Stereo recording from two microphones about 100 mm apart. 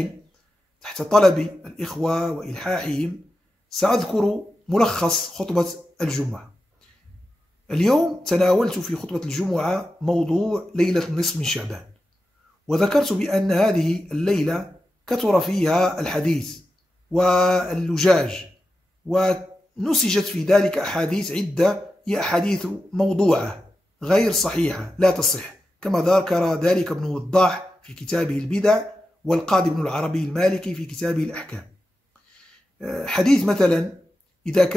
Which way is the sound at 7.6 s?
5° left (ahead or behind).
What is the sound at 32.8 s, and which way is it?
Speech, 5° left (ahead or behind).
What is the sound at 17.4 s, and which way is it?
Speech, 5° left (ahead or behind).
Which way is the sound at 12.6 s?
5° left (ahead or behind).